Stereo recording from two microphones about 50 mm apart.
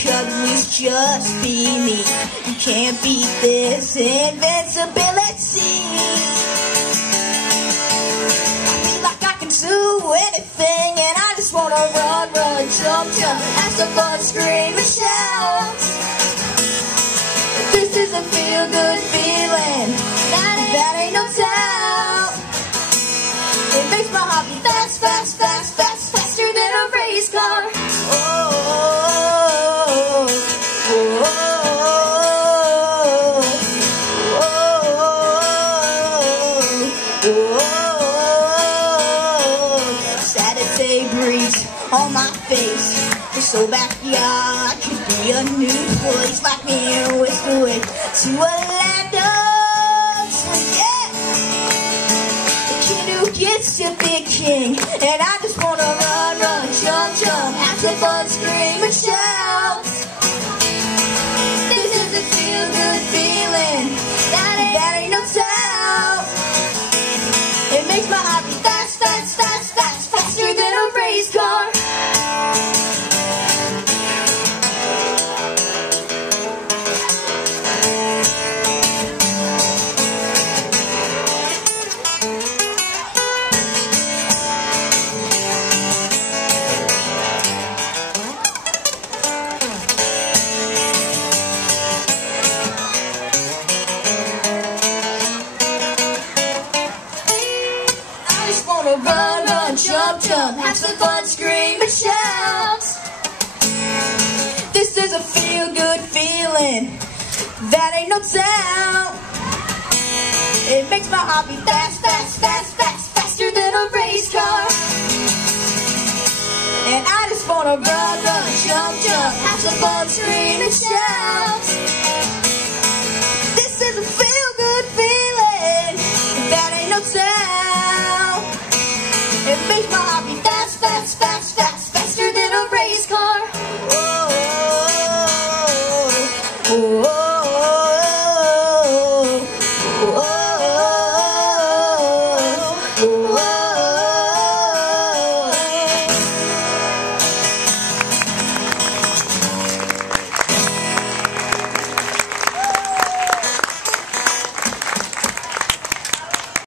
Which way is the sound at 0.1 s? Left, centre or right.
Left.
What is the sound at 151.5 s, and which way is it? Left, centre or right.
Music, right.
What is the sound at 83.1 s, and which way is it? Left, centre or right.
Music, left.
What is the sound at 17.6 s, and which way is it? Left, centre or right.
Music, left.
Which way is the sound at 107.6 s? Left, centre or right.
Left.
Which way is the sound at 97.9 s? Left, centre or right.
Left.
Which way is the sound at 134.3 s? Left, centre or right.
Left.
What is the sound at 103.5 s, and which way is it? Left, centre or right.
Music, left.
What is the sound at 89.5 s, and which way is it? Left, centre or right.
Music, left.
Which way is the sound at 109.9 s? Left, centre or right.
Left.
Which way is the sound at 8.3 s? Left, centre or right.
Left.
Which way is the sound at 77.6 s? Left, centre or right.
Left.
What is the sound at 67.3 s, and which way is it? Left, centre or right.
Music, left.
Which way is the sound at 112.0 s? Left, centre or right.
Left.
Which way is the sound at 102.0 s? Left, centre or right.
Left.